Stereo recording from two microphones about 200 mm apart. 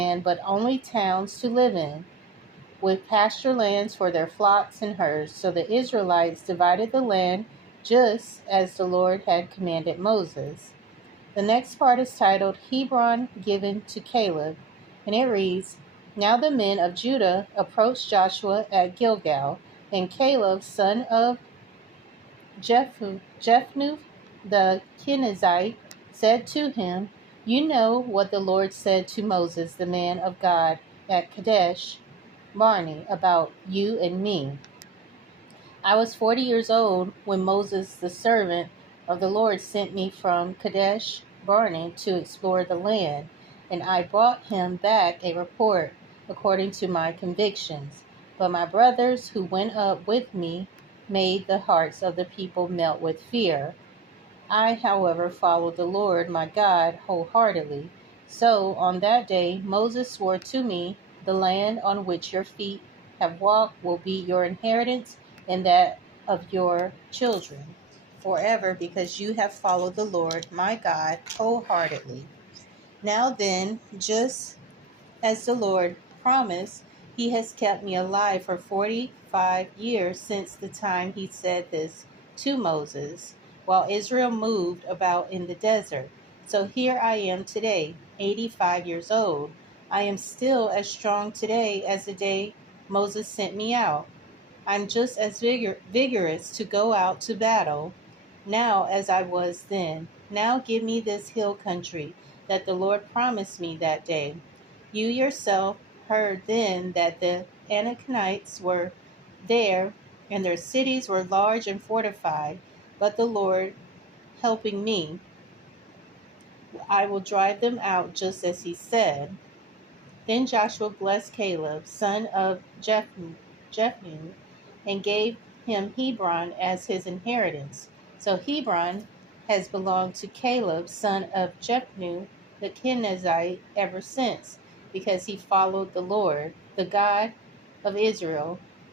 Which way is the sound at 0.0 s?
30° right (ahead or behind).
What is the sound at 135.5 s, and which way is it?
A woman's voice, 30° right (ahead or behind).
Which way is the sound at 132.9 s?
25° right (ahead or behind).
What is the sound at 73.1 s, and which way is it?
A woman's voice, 35° right (ahead or behind).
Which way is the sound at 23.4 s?
30° right (ahead or behind).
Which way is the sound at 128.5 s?
30° right (ahead or behind).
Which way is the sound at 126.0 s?
30° right (ahead or behind).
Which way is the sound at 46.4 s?
30° right (ahead or behind).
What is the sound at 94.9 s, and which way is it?
A woman's voice, 25° right (ahead or behind).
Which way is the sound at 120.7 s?
25° right (ahead or behind).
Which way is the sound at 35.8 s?
30° right (ahead or behind).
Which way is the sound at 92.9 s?
25° right (ahead or behind).